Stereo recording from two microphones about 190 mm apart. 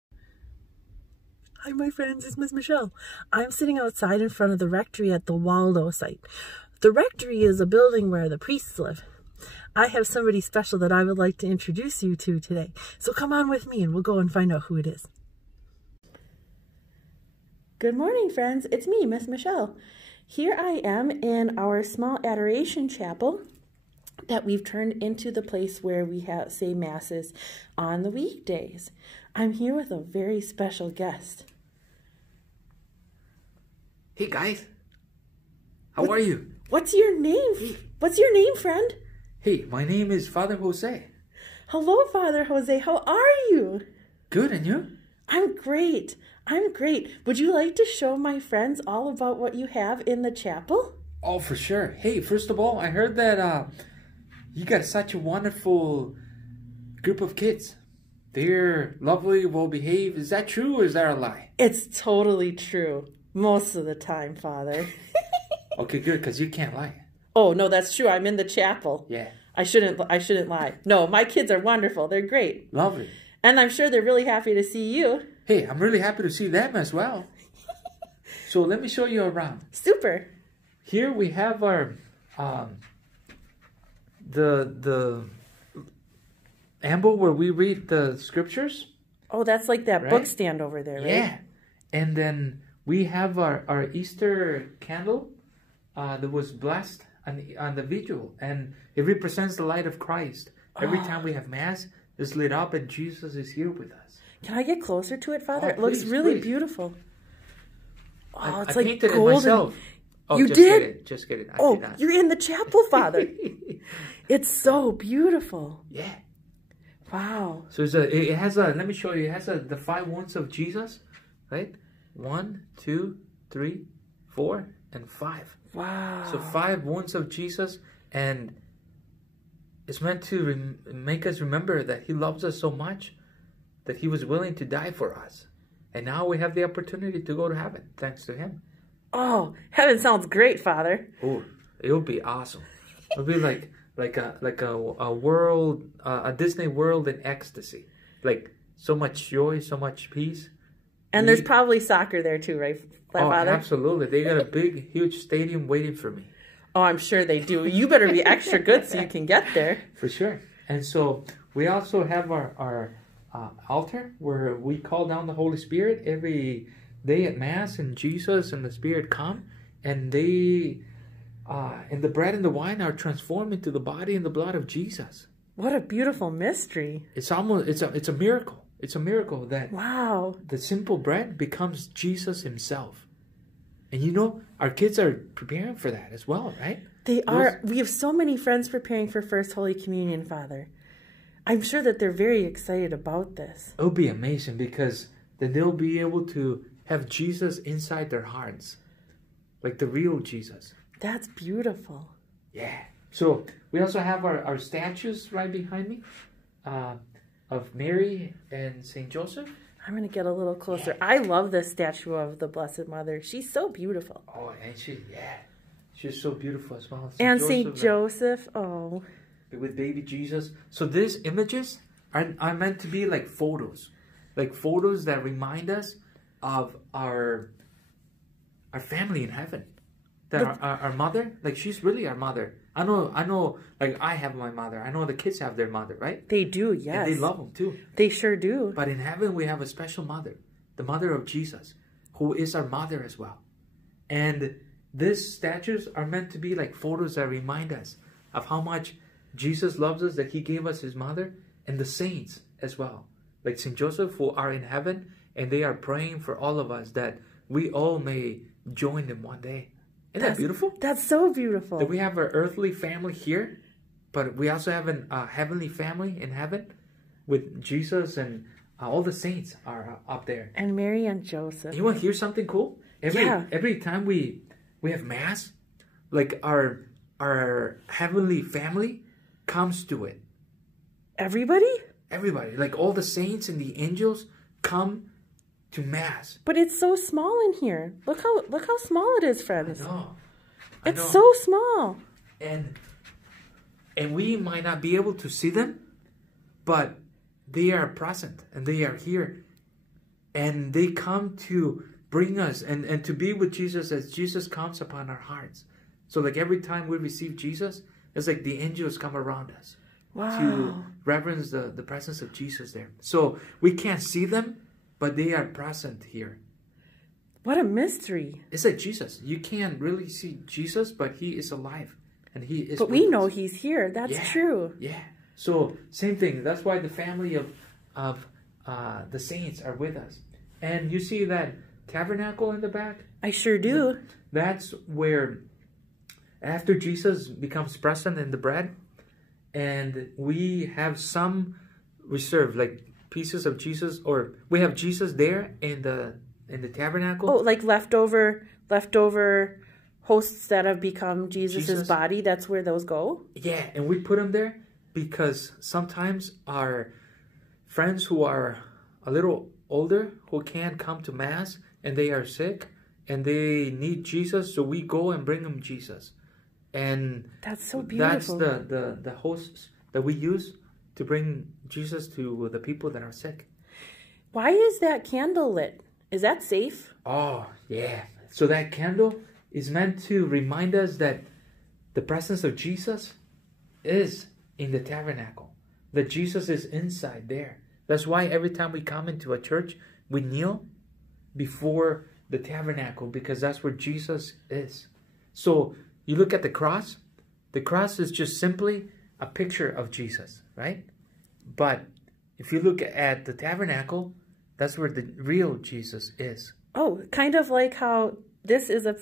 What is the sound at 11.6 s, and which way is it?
Speech, 15° right (ahead or behind).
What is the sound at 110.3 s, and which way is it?
Speech, 10° right (ahead or behind).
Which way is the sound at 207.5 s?
20° right (ahead or behind).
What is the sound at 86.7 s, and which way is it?
Speech, 20° right (ahead or behind).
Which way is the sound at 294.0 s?
20° right (ahead or behind).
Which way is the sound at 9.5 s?
10° right (ahead or behind).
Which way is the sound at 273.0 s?
15° right (ahead or behind).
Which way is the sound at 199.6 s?
20° right (ahead or behind).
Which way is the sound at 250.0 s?
15° right (ahead or behind).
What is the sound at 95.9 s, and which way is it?
Speech, 15° right (ahead or behind).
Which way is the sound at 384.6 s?
15° right (ahead or behind).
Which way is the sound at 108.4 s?
15° right (ahead or behind).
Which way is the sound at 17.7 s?
20° right (ahead or behind).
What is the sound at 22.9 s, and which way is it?
Speech, 15° right (ahead or behind).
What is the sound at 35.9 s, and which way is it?
Speech, 20° right (ahead or behind).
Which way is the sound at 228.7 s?
15° right (ahead or behind).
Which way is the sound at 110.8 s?
25° right (ahead or behind).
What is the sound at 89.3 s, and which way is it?
A woman's voice, 10° right (ahead or behind).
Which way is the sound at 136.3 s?
20° right (ahead or behind).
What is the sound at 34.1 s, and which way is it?
Speech, 15° right (ahead or behind).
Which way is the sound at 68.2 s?
20° right (ahead or behind).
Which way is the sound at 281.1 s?
15° right (ahead or behind).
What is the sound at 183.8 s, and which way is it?
Speech, 20° right (ahead or behind).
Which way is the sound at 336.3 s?
10° right (ahead or behind).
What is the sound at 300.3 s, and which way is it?
Speech, 20° right (ahead or behind).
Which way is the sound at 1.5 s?
10° right (ahead or behind).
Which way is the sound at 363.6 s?
15° right (ahead or behind).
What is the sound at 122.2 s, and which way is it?
Speech, 20° right (ahead or behind).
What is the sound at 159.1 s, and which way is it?
A woman's voice, 15° right (ahead or behind).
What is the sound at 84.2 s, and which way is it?
Speech, 20° right (ahead or behind).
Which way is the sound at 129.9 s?
20° right (ahead or behind).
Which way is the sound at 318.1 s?
10° right (ahead or behind).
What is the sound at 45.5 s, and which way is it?
A woman's voice, 20° right (ahead or behind).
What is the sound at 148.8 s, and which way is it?
A woman's voice, 20° right (ahead or behind).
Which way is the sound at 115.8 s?
20° right (ahead or behind).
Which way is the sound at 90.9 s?
20° right (ahead or behind).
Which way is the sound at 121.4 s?
20° right (ahead or behind).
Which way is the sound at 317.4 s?
10° right (ahead or behind).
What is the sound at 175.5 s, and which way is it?
A woman's voice, 10° right (ahead or behind).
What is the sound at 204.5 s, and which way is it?
Speech, 20° right (ahead or behind).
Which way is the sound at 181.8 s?
20° right (ahead or behind).